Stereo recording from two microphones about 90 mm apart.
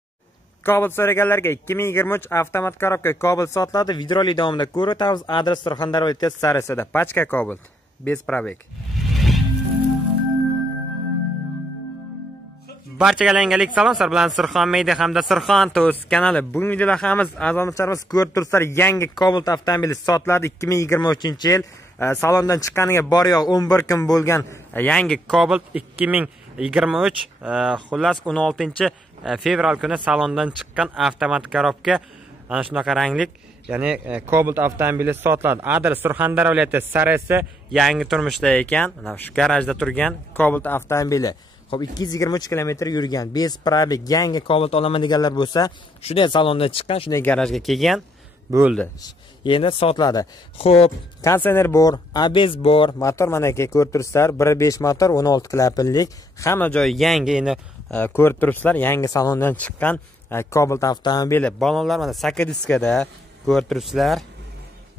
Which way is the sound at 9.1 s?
Centre (ahead or behind).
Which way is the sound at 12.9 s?
10° right (ahead or behind).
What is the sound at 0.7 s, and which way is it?
A man's voice, 25° left (ahead or behind).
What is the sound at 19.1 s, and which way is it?
Speech, 50° left (ahead or behind).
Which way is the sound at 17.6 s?
35° left (ahead or behind).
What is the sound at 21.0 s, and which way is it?
Speech, 50° left (ahead or behind).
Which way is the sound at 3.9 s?
60° left (ahead or behind).